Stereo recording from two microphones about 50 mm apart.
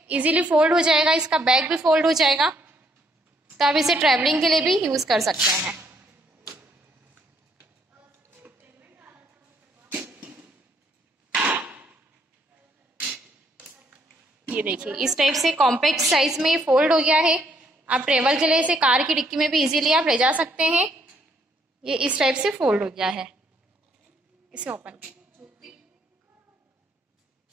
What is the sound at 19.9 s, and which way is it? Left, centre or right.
A woman's voice, centre.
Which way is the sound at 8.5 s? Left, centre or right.
Right.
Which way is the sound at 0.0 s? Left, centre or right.
Right.